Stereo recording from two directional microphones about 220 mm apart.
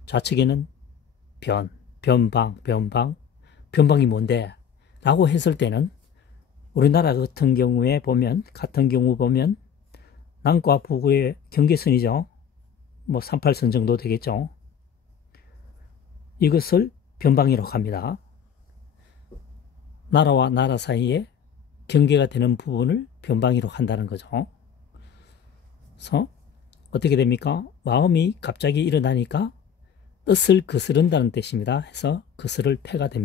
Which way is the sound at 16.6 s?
45° left (ahead or behind).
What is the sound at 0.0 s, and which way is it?
Speech, 50° left (ahead or behind).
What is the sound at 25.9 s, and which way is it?
Speech, 50° left (ahead or behind).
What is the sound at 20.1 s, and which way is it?
Speech, 50° left (ahead or behind).